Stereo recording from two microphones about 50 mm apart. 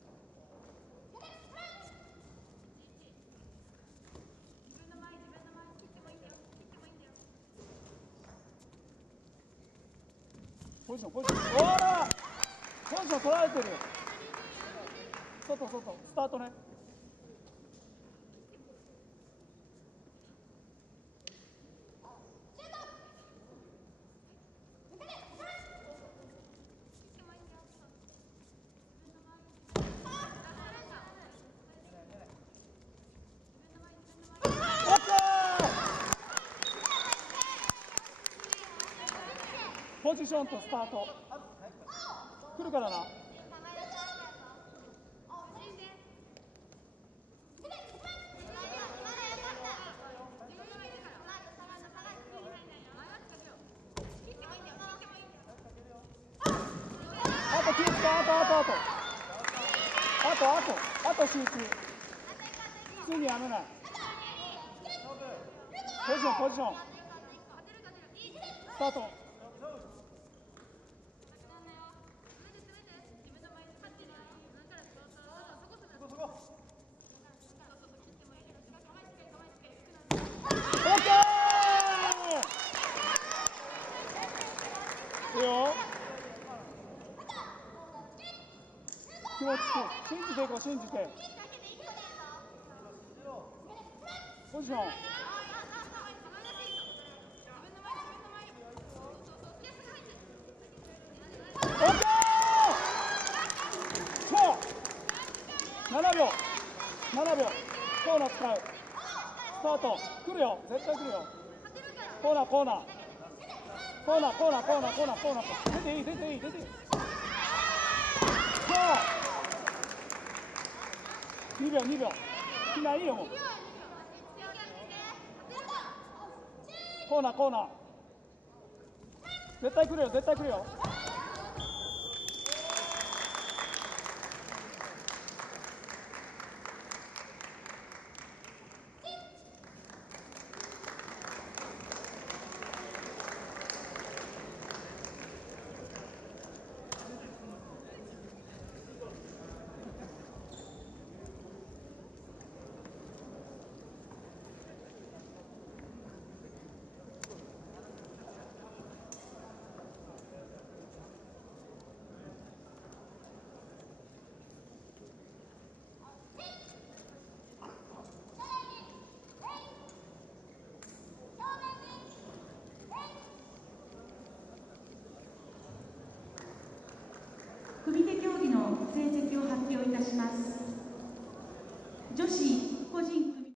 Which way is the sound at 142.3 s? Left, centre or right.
Left.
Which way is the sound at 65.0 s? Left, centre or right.
Left.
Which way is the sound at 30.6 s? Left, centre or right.
Left.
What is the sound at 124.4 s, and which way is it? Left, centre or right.
Chatter, left.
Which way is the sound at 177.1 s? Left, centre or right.
Left.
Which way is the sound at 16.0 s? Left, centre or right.
Left.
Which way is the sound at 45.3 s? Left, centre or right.
Centre.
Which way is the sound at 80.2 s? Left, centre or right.
Left.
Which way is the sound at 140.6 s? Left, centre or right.
Left.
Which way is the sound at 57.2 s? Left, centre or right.
Centre.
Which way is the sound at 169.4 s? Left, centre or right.
Left.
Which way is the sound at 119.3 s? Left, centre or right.
Left.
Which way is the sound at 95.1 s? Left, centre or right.
Left.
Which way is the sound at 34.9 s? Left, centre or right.
Left.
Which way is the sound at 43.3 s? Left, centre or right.
Left.